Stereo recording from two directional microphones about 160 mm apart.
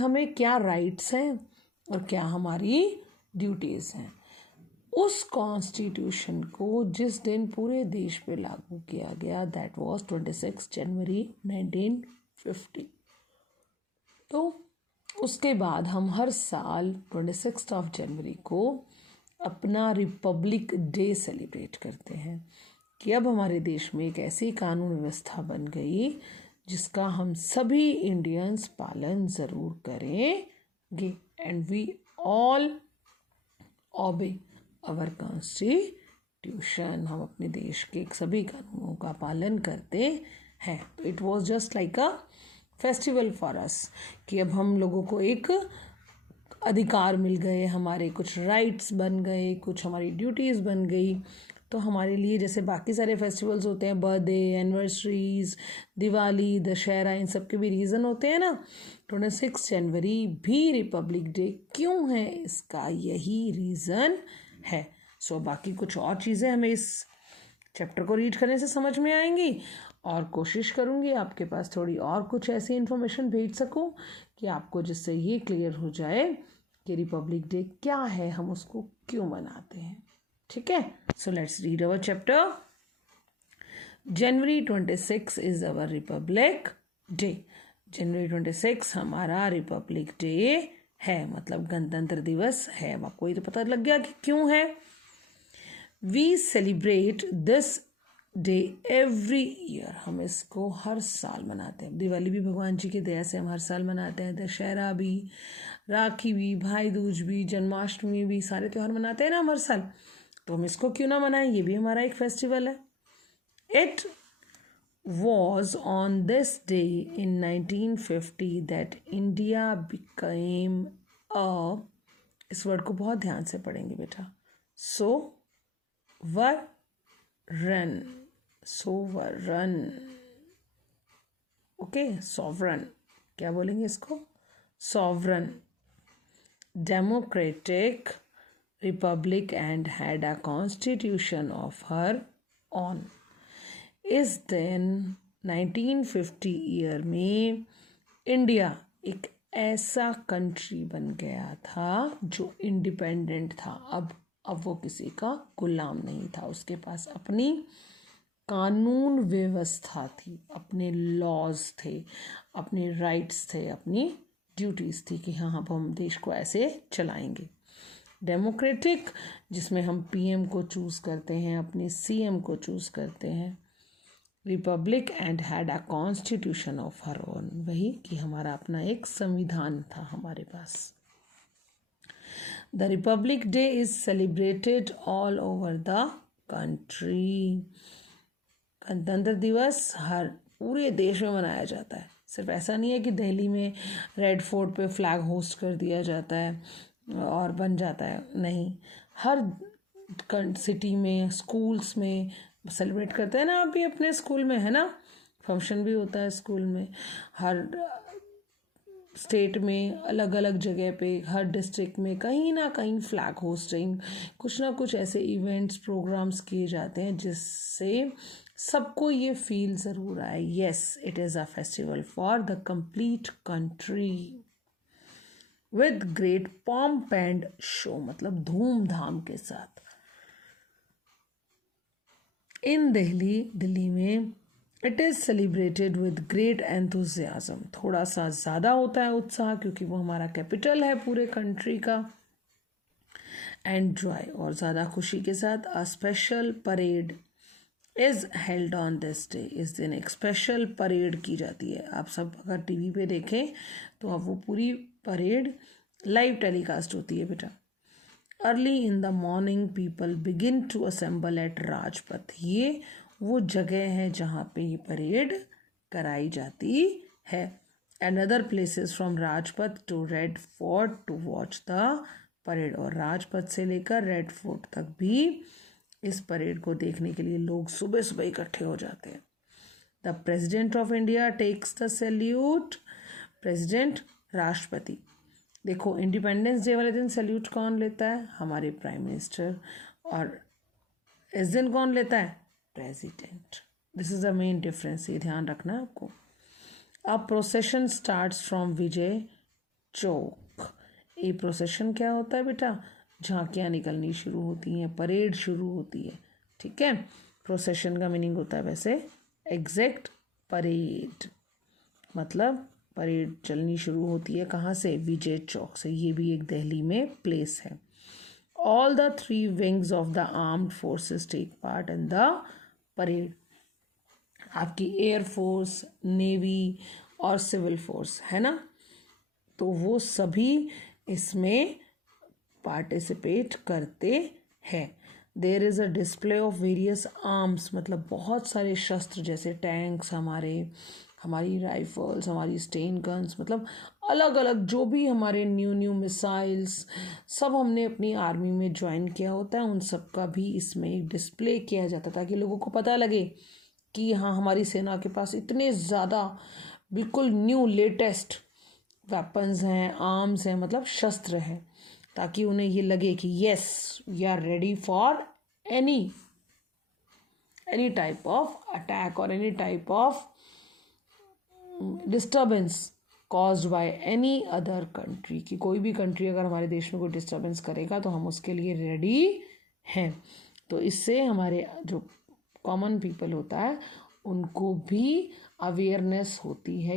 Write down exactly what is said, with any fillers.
हमें क्या राइट्स हैं और क्या हमारी ड्यूटीज़ हैं। उस कॉन्स्टिट्यूशन को जिस दिन पूरे देश पे लागू किया गया, दैट वाज छब्बीस जनवरी नाइनटीन फिफ्टी। तो उसके बाद हम हर साल छब्बीस ऑफ जनवरी को अपना रिपब्लिक डे सेलिब्रेट करते हैं कि अब हमारे देश में एक ऐसी कानून व्यवस्था बन गई जिसका हम सभी इंडियंस पालन ज़रूर करेंगे, एंड वी ऑल ओबे आवर कॉन्स्टिट्यूशन। हम अपने देश के सभी कानूनों का पालन करते हैं। तो it was just like a festival for us कि अब हम लोगों को एक अधिकार मिल गए, हमारे कुछ राइट्स बन गए, कुछ हमारी ड्यूटीज़ बन गई। तो हमारे लिए जैसे बाकी सारे फेस्टिवल्स होते हैं, बर्थडे, एनिवर्सरीज, दिवाली, दशहरा, इन सब के भी रीज़न होते हैं ना। छब्बीस जनवरी भी रिपब्लिक डे क्यों है, इसका यही रीज़न है। सो so, बाकी कुछ और चीज़ें हमें इस चैप्टर को रीड करने से समझ में आएंगी, और कोशिश करूँगी आपके पास थोड़ी और कुछ ऐसी इन्फॉर्मेशन भेज सकूँ कि आपको जिससे ये क्लियर हो जाए कि रिपब्लिक डे क्या है, हम उसको क्यों मनाते हैं। ठीक है, so let's read our chapter. January twenty six is our Republic day. January twenty six हमारा रिपब्लिक डे है, मतलब गणतंत्र दिवस है। आपको ये तो पता लग गया कि क्यों है। We celebrate this day every year. हम इसको हर साल मनाते हैं। दिवाली भी भगवान जी की दया से हम हर साल मनाते हैं, दशहरा भी, राखी भी, भाई दूज भी, जन्माष्टमी भी, सारे त्यौहार मनाते हैं ना हम हर साल। तो हम इसको क्यों ना मनाएं, ये भी हमारा एक फेस्टिवल है। It was on this day in nineteen fifty that India became a, इस वर्ड को बहुत ध्यान से पढ़ेंगे बेटा, sovereign, sovereign, ओके, sovereign, क्या बोलेंगे इसको, sovereign democratic republic and had a constitution of her own। इस दिन नाइनटीन फिफ्टी ईयर में इंडिया एक ऐसा कंट्री बन गया था जो इंडिपेंडेंट था। अब अब वो किसी का गुलाम नहीं था, उसके पास अपनी कानून व्यवस्था थी, अपने लॉज थे, अपने राइट्स थे, अपनी ड्यूटीज़ थी कि हाँ अब हम देश को ऐसे चलाएंगे। डेमोक्रेटिक, जिसमें हम पीएम को चूज़ करते हैं, अपने सीएम को चूज़ करते हैं। Republic and had a constitution of her own, वही कि हमारा अपना एक संविधान था हमारे पास। The Republic day is celebrated all over the country. गणतंत्र दिवस हर पूरे देश में मनाया जाता है। सिर्फ ऐसा नहीं है कि दिल्ली में रेड फोर्ट पे फ्लैग होस्ट कर दिया जाता है और बन जाता है, नहीं, हर सिटी में, स्कूल्स में सेलिब्रेट करते हैं ना। आप भी अपने स्कूल में, है ना, फंक्शन भी होता है स्कूल में। हर स्टेट में अलग अलग जगह पे, हर डिस्ट्रिक्ट में कहीं ना कहीं फ्लैग होस्टिंग, कुछ ना कुछ ऐसे इवेंट्स प्रोग्राम्स किए जाते हैं जिससे सबको ये फील ज़रूर आए, yes it is a festival for the complete country with great pomp and show, मतलब धूमधाम के साथ। इन दिल्ली दिल्ली में it is celebrated with great enthusiasm, थोड़ा सा ज़्यादा होता है उत्साह क्योंकि वो हमारा कैपिटल है पूरे कंट्री का। एंड जॉय, और ज़्यादा खुशी के साथ। A special parade is held on this day, इस दिन एक स्पेशल परेड की जाती है। आप सब अगर टीवी पे देखें तो अब वो पूरी परेड लाइव टेलीकास्ट होती है बेटा। Early in the morning people begin to assemble eight Rajpath, ये वो जगह है जहाँ पे ये परेड कराई जाती है। And other places from Rajpath to red fort to watch the parade, और राजपथ से लेकर रेड फोर्ट तक भी इस परेड को देखने के लिए लोग सुबह सुबह इकट्ठे हो जाते हैं। The president of India takes the salute, president राष्ट्रपति। देखो इंडिपेंडेंस डे वाले दिन सैल्यूट कौन लेता है? हमारे प्राइम मिनिस्टर। और इस दिन कौन लेता है? President. This is the main difference, ये ध्यान रखना है आपको। अ procession starts from Vijay Chowk, ये प्रोसेशन क्या होता है बेटा? झांकियाँ निकलनी शुरू होती हैं, परेड शुरू होती है, ठीक है। प्रोसेशन का मीनिंग होता है वैसे एग्जैक्ट परेड, मतलब परेड चलनी शुरू होती है कहाँ से? विजय चौक से। ये भी एक दिल्ली में प्लेस है। All the three wings of the armed forces take part in the parade. आपकी एयर फोर्स, नेवी और सिविल फोर्स है ना, तो वो सभी इसमें पार्टिसिपेट करते हैं। There is a display of various arms, मतलब बहुत सारे शस्त्र जैसे टैंक्स हमारे, हमारी राइफल्स, हमारी स्टेन गन्स, मतलब अलग अलग जो भी हमारे न्यू न्यू मिसाइल्स सब हमने अपनी आर्मी में ज्वाइन किया होता है, उन सब का भी इसमें एक डिस्प्ले किया जाता है ताकि लोगों को पता लगे कि हाँ हमारी सेना के पास इतने ज़्यादा बिल्कुल न्यू लेटेस्ट वेपन्स हैं, आर्म्स हैं, मतलब शस्त्र हैं, ताकि उन्हें ये लगे कि yes we are ready for any any type of attack और any type of disturbance caused by any other country, कि कोई भी कंट्री अगर हमारे देश में कोई डिस्टर्बेंस करेगा तो हम उसके लिए रेडी हैं। तो इससे हमारे जो कॉमन पीपल होता है उनको भी अवेयरनेस होती है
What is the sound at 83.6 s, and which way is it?
A woman's voice, 40° left (ahead or behind).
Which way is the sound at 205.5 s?
45° left (ahead or behind).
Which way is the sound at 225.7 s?
50° left (ahead or behind).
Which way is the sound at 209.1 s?
45° left (ahead or behind).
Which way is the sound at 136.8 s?
40° left (ahead or behind).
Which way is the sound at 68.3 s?
40° left (ahead or behind).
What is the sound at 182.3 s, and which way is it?
A woman's voice, 45° left (ahead or behind).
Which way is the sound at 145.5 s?
40° left (ahead or behind).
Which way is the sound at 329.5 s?
35° left (ahead or behind).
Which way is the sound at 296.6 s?
40° left (ahead or behind).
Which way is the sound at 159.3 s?
30° left (ahead or behind).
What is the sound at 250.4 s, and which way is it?
A woman's voice, 45° left (ahead or behind).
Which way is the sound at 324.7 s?
45° left (ahead or behind).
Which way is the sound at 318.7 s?
45° left (ahead or behind).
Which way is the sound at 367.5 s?
40° left (ahead or behind).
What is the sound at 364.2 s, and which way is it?
Speech, 35° left (ahead or behind).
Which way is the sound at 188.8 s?
45° left (ahead or behind).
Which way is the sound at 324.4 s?
60° left (ahead or behind).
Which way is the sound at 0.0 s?
35° left (ahead or behind).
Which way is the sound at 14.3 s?
30° left (ahead or behind).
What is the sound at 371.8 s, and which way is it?
Speech, 35° left (ahead or behind).